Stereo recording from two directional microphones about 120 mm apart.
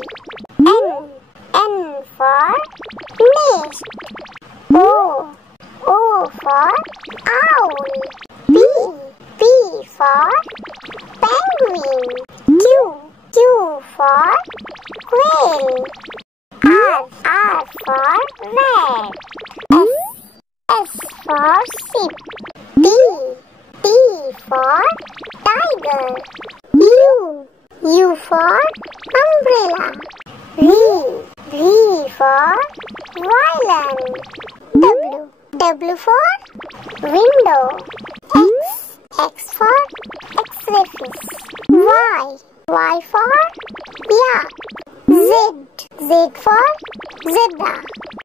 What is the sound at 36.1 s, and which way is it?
Speech, 20° left (ahead or behind).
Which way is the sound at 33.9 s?
Centre (ahead or behind).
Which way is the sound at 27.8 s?
15° left (ahead or behind).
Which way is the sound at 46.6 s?
Centre (ahead or behind).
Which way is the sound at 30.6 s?
15° left (ahead or behind).